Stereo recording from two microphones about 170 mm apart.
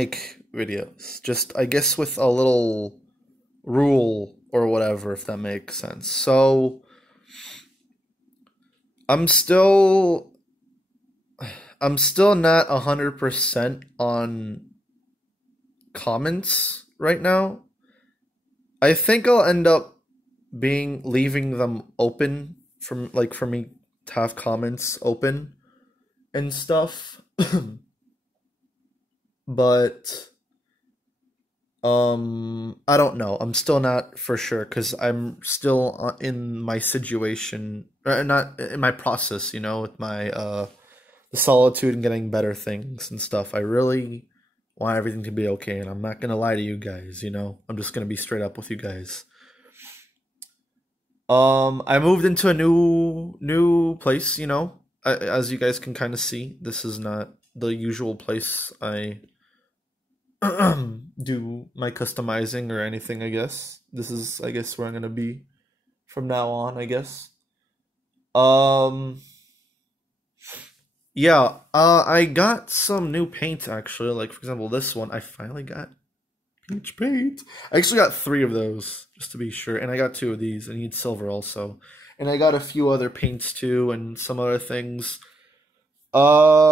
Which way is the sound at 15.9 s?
5° left (ahead or behind).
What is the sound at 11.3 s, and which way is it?
Speech, 5° left (ahead or behind).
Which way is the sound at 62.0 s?
5° left (ahead or behind).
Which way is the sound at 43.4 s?
5° left (ahead or behind).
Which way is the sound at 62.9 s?
10° right (ahead or behind).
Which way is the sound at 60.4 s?
10° left (ahead or behind).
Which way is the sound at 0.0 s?
Centre (ahead or behind).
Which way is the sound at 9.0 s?
5° left (ahead or behind).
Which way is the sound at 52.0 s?
5° left (ahead or behind).